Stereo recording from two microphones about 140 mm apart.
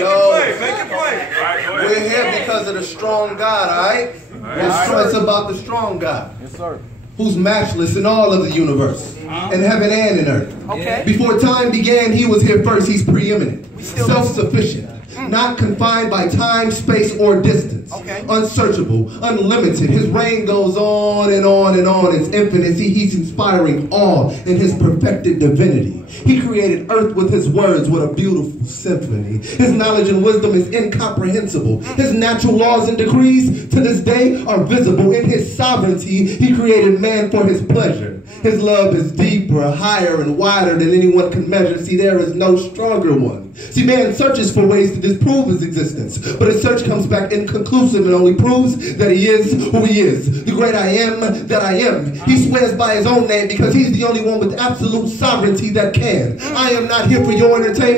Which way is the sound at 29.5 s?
80° left.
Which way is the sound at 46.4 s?
70° left (ahead or behind).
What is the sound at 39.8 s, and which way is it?
Speech, 70° left (ahead or behind).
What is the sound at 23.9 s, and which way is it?
A man's voice, 55° left (ahead or behind).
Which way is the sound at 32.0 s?
65° left (ahead or behind).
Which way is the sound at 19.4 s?
60° left (ahead or behind).